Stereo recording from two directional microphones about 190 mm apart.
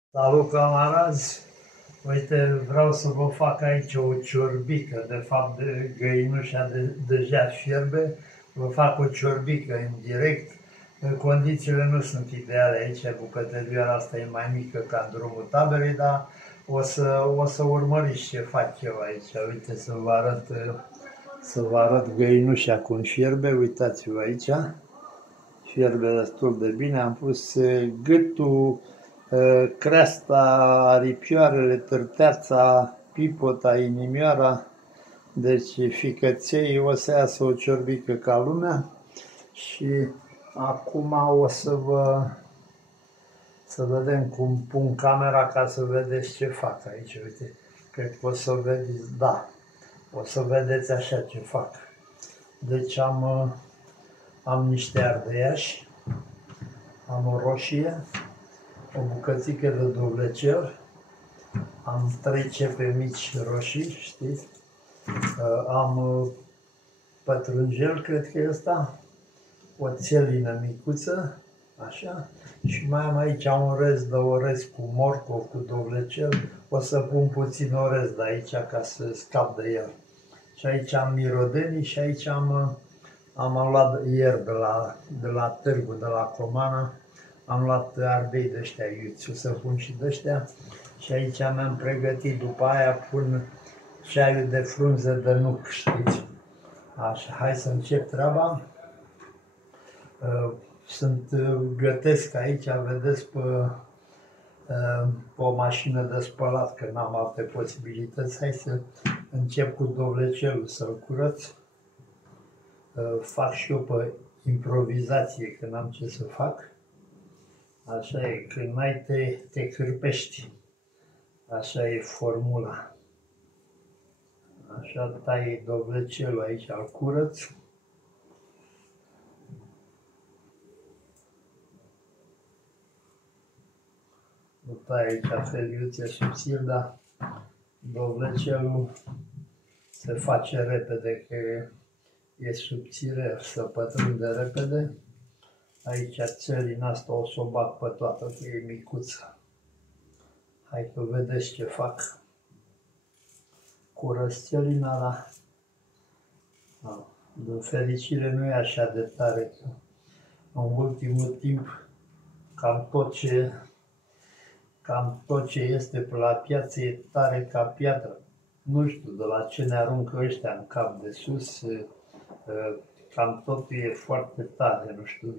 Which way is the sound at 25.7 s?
25° right (ahead or behind).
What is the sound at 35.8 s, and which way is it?
Speech, 25° right (ahead or behind).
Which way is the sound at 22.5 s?
25° right (ahead or behind).